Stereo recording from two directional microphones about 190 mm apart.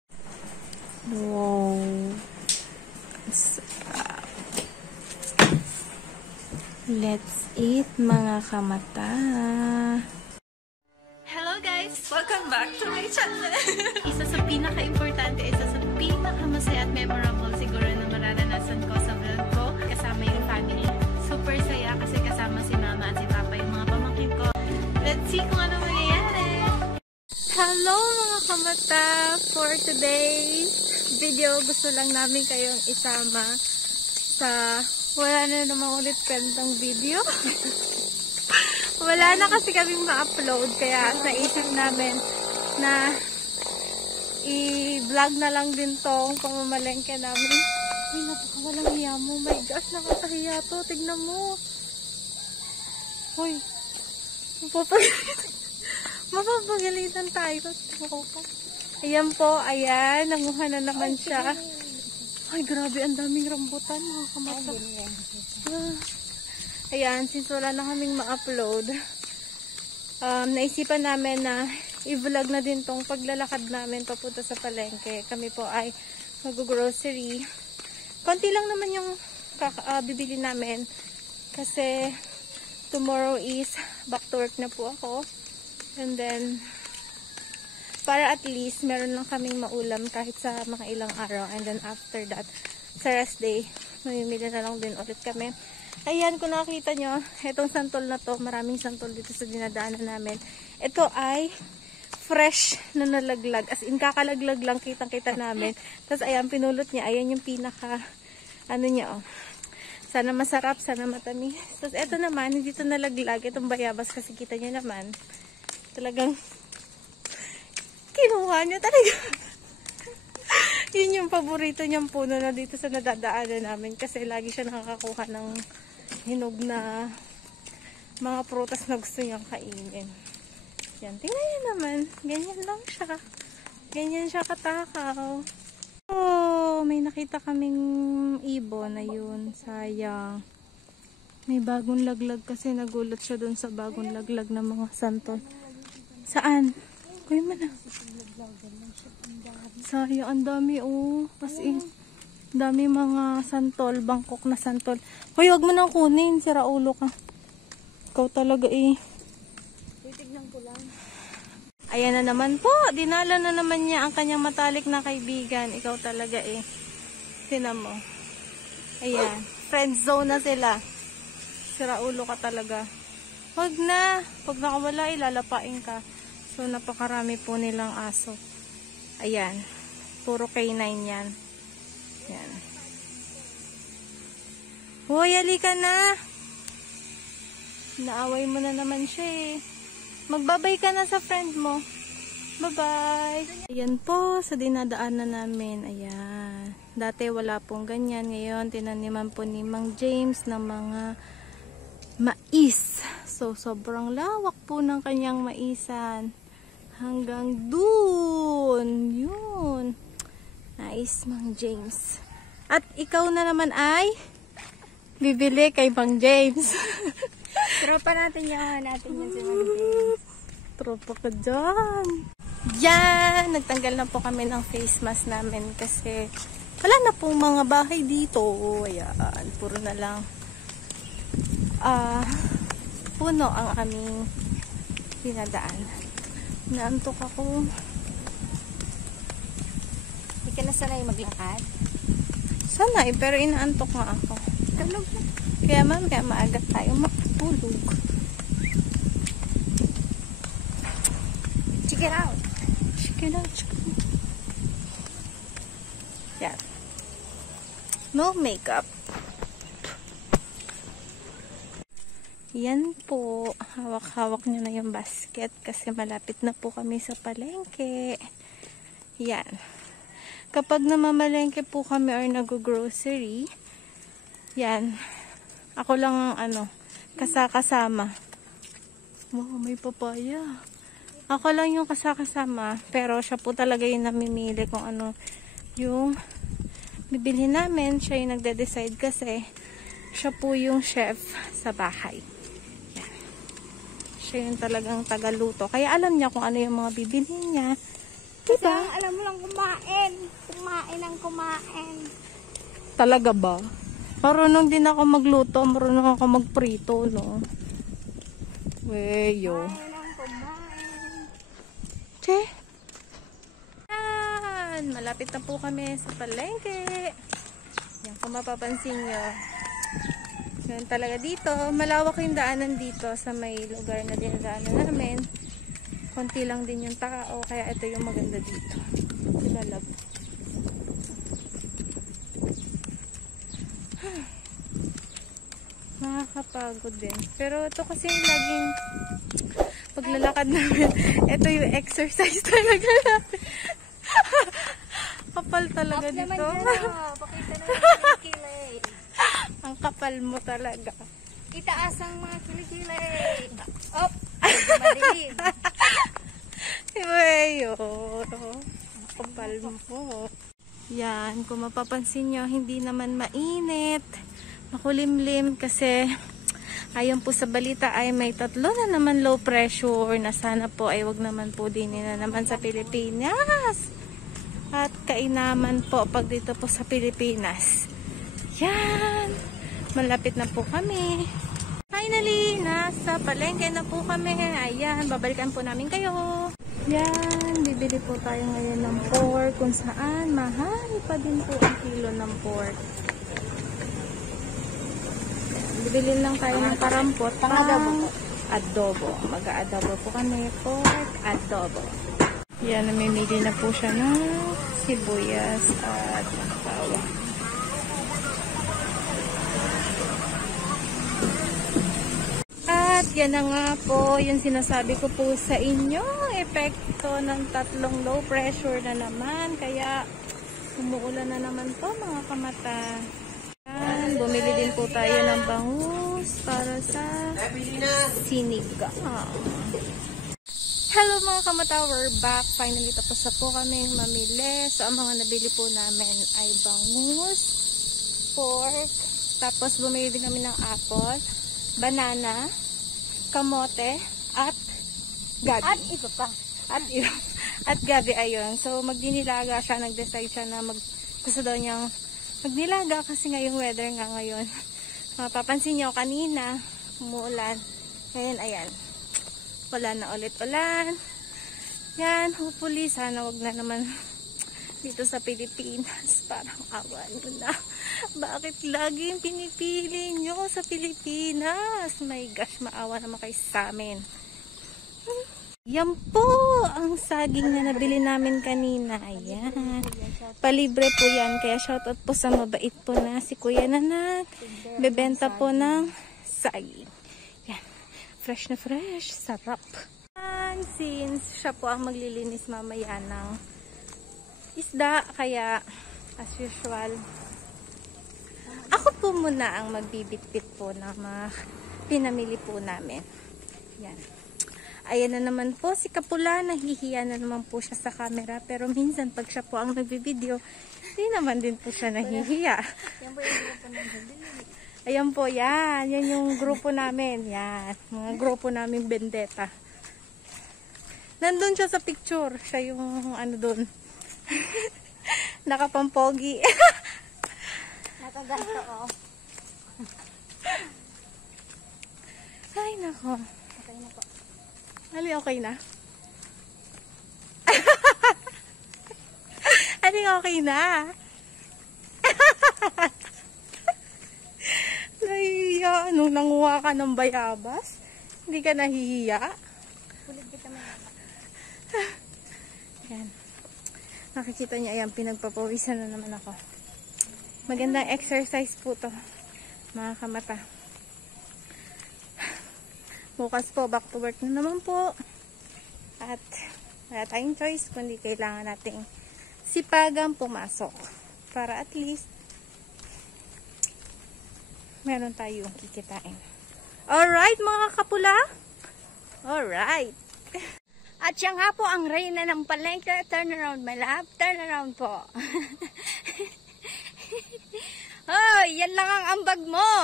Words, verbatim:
Wow. Sarap. Let's eat, mga kamata. Hello guys! Welcome back to my channel! Isa sa pinaka-importante, isa sa pinaka-masaya at memorable siguro na mararanasan ko sa vlog ko, kasama yung family. Super saya kasi kasama si mama at si papa, yung mga pamangkin ko. Let's see kung ano mangyayari! Hello mga kamata! For today's video, gusto lang namin kayong isama sa wala na naman ulit kwentang video. Wala na kasi kaming ma-upload, kaya naisip namin na i-vlog na lang din tong pamamalengke namin. Ay, napakawalang hiya mo. My gosh, nakakahiya to. Tignan mo. Hoy. Mapapagalitan. Mapapagalitan tayo. Ayan po, ayan. Nanguha na naman siya. Ay, grabe. Ang daming rambutan, mga kamata. Ah. Ayan, since wala na kaming ma-upload, um, naisipan namin na i-vlog na din tong paglalakad namin papunta sa palengke. Kami po ay mag-grocery. Konti lang naman yung uh, bibili namin kasi tomorrow is back to work na po ako. And then, para at least meron lang kaming maulam kahit sa mga ilang araw. And then after that, sa rest day, mamimili na lang din ulit kami. Ayan, kung nakakita nyo, itong santol na to, maraming santol dito sa dinadaanan namin. Ito ay fresh na nalaglag. As in, kakalaglag lang, kitang-kita namin. Tapos, ayan, pinulot niya. Ayan yung pinaka, ano niya, oh. Sana masarap, sana matamis. Tapos, ito naman, hindi ito nalaglag. Itong bayabas, kasi kita nyo naman. Talagang, kinuha niya talaga. Yun yung paborito niyang puno na dito sa nadadaanan namin. Kasi lagi siya nakakakuha ng hinog na mga prutas na gusto niyang kainin. Yan, tingnan niyo naman. Ganyan lang siya. Ganyan siya katakaw. Oh, may nakita kaming ibon na yun. Sayang. May bagong laglag kasi nagulat siya dun sa bagong laglag ng mga santol. Saan? Kuya mo na. Sayang, ang dami oh. As in, dami mga santol, bangkok na santol. Hoy, wag mo nang kunin, sira ulo ka. Ikaw talaga eh. Titignan ko lang. Ayan na naman po. Dinala na naman niya ang kanyang matalik na kaibigan. Ikaw talaga eh. Tinan mo. Ayan. Friend zone na sila. Sira ulo ka talaga. Huwag na. Pag nakawala, ilalapain ka. So, napakarami po nilang aso. Ayan. Puro K nine yan. Ayan. Hoy, halika na. Naaway mo na naman siya eh. Magbabay ka na sa friend mo. Bye-bye. Ayan po, sa dinadaanan namin. Ayan. Dati wala pong ganyan. Ngayon, tinaniman po ni Mang James ng mga mais. So, sobrang lawak po ng kanyang maisan. Hanggang dun. Yun. Nice, Mang James. At ikaw na naman ay bibili kay Mang James. Tropa natin yan. Natin yan si Mang James. Tropa ka dyan. Yan. Nagtanggal na po kami ng face mask namin kasi wala na pong mga bahay dito. Ayan. Puro na lang ah, uh, puno ang aming pinadaan. Naantok ako. Hindi ka na sanay maglakad? Sanay, pero inaantok nga ako. Tulog na. Kaya ma'am, kaya maaga tayo makatulog. Check it out. Check it out. Check it out. Yan. No makeup. Yan po, hawak-hawak nyo na yung basket kasi malapit na po kami sa palengke. Yan. Kapag namamalengke po kami or nag-grocery, yan. Ako lang ang ano, kasakasama. Wow, may papaya. Ako lang yung kasakasama, pero siya po talaga yung namimili kung ano yung bibilhin namin. Siya yung nagde-decide kasi siya po yung chef sa bahay. Siya yung talagang tagaluto. Kaya alam niya kung ano yung mga bibilhin niya. Diba? Alam mo lang kumain. Kumain ang kumain. Talaga ba? Marunong din ako magluto. Marunong ako magprito, no? Weyo. Kumain ang kumain. Che? Yan, malapit na po kami sa palengke. Yan, kung mapapansin nyo. Yan talaga dito. Malawak yung daanan dito sa may lugar na dinadaanan namin. Konti lang din yung tao. Kaya ito yung maganda dito. Silalab. Nakakapagod din. Pero ito kasi yung laging paglalakad namin. Ito yung exercise talaga natin. Kapal talaga up dito. Pakita na yung kilay. Ang kapal mo talaga. Itaas ang mga kilikilay. Op! Madilid. Iwayo. Ang kapal mo. Yan. Kung mapapansin nyo, hindi naman mainit. Makulimlim kasi ayon po sa balita ay may tatlo na naman low pressure na sana po ay wag naman po din na naman sa Pilipinas. At kainaman po pag dito po sa Pilipinas. Yan. Malapit na po kami. Finally, nasa palengke na po kami. Ayan, babalikan po namin kayo. Yan, bibili po tayo ngayon ng pork kung saan mahal pa din po ang kilo ng pork. Bibili lang tayo ng karampot pang adobo. Mag-adobo po kami. Pork adobo. Yan, namimili na po siya ng sibuyas at bawang. At yan na nga po yung sinasabi ko po sa inyo. Epekto ng tatlong low pressure na naman. Kaya umuulan na naman po mga kamata. Bumili din po tayo ng bangus para sa sinigang. Hello mga kamata, we're back. Finally tapos na po kami mamili. So ang mga nabili po namin ay bangus, pork, tapos bumili din kami ng apple, banana, kamote, at gabi. At iba pa. At iba. At gabi ayun. So magdinilaga siya, nag-decide siya na mag gusto daw niyang magnilaga kasi ngayong weather nga ngayon. Mapapansin nyo kanina, umuulan. Ngayon, ayan. Wala na ulit ulan. Yan, hopefully, sana wag na naman dito sa Pilipinas. Parang awan mo na. Bakit laging pinipili nyo sa Pilipinas? My gosh, maawa naman kayo sa amin. Yan po ang saging na nabili namin kanina. Ayan. Palibre po yan. Kaya shoutout po sa mabait po na si Kuya Nanak. Bebenta po ng saging. Yan. Fresh na fresh. Sarap. And since siya po ang maglilinis mamaya ng isda. Kaya as usual, ako po muna ang magbibitbit po ng mga pinamili po namin. Yan. Ayan na naman po si Kapula, nahihiya na naman po siya sa camera. Pero minsan pag siya po ang nagbibideo, hindi naman din po siya nahihiya. Yan po yung grupo namin. Ayan po, yan. Yan yung grupo namin. Yan. Mga grupo namin Vendetta. Nandun siya sa picture. Siya yung ano dun. Nakapampogi. Nakaganto oh. Ay, nako. Okay na po. Ali, okay na? Ali, okay na? Nahihiya. Nung nanguha ka ng bayabas, hindi ka nahihiya? Kulit kita may yan. Nakikita niya, ayan, pinagpapawisan na naman ako. Magandang exercise po to, mga kamata. Bukas po, back to work na naman po. At wala tayong choice, kundi kailangan nating sipagang pumasok. Para at least, meron tayong kikitain. Alright, mga kapula? Alright. At siya nga po ang reyna ng palengke. Turn around, my love. Turn around po. Oh, yan lang ang ambag mo.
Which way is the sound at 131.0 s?
10° left (ahead or behind).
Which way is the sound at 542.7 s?
Centre (ahead or behind).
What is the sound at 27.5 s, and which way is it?
Child singing, centre (ahead or behind).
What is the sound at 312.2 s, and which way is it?
Speech, 20° left (ahead or behind).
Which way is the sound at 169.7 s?
15° left (ahead or behind).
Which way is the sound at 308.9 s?
25° left (ahead or behind).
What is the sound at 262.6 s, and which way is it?
Speech, 5° right (ahead or behind).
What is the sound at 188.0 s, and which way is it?
A woman's voice, 15° left (ahead or behind).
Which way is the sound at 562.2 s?
5° right (ahead or behind).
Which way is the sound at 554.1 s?
15° right (ahead or behind).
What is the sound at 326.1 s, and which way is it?
A woman's voice, 5° right (ahead or behind).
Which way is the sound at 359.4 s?
5° left (ahead or behind).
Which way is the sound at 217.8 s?
70° right (ahead or behind).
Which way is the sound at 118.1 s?
Centre (ahead or behind).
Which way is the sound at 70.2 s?
5° right (ahead or behind).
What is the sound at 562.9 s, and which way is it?
Speech, 10° right (ahead or behind).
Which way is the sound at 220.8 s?
10° left (ahead or behind).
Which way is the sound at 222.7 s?
Centre (ahead or behind).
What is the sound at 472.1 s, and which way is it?
Speech, centre (ahead or behind).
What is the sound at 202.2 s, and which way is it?
Speech, centre (ahead or behind).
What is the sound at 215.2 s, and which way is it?
Speech, 5° left (ahead or behind).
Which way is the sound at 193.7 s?
10° left (ahead or behind).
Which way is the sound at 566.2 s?
15° right (ahead or behind).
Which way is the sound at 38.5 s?
Centre (ahead or behind).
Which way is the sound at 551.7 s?
Centre (ahead or behind).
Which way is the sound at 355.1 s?
15° right (ahead or behind).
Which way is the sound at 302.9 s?
20° left (ahead or behind).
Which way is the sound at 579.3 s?
5° left (ahead or behind).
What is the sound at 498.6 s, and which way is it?
A woman's voice, centre (ahead or behind).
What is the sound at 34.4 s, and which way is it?
Speech, centre (ahead or behind).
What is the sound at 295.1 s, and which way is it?
Speech, 15° right (ahead or behind).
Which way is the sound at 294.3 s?
5° right (ahead or behind).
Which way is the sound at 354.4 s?
Centre (ahead or behind).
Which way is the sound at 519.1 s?
5° right (ahead or behind).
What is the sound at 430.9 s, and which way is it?
Speech, 10° left (ahead or behind).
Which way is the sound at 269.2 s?
Centre (ahead or behind).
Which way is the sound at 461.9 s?
Centre (ahead or behind).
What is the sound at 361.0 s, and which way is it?
Speech, 5° left (ahead or behind).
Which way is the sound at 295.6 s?
5° left (ahead or behind).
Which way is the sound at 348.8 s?
15° right (ahead or behind).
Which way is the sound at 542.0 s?
Centre (ahead or behind).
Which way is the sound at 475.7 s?
Centre (ahead or behind).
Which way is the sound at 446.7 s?
15° left (ahead or behind).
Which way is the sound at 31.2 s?
5° right (ahead or behind).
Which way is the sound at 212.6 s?
5° right (ahead or behind).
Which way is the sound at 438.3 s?
20° left (ahead or behind).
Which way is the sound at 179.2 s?
5° left (ahead or behind).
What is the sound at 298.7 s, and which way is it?
Speech, 10° right (ahead or behind).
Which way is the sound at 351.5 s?
30° right (ahead or behind).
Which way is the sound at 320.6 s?
Centre (ahead or behind).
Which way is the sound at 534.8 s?
Centre (ahead or behind).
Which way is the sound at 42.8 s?
Centre (ahead or behind).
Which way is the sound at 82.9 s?
15° right (ahead or behind).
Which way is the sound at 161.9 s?
10° left (ahead or behind).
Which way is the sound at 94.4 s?
10° right (ahead or behind).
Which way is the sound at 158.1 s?
30° left (ahead or behind).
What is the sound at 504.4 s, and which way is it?
A woman's voice, centre (ahead or behind).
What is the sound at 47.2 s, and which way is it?
Bell, centre (ahead or behind).